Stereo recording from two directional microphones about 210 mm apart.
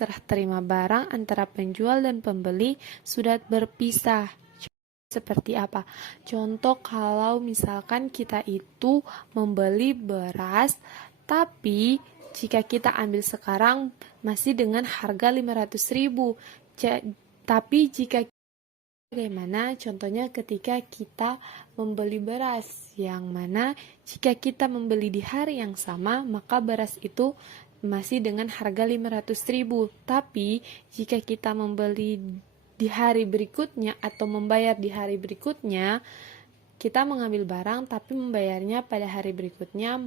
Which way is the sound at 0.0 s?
45° right (ahead or behind).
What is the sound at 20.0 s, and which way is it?
A woman's voice, 35° right (ahead or behind).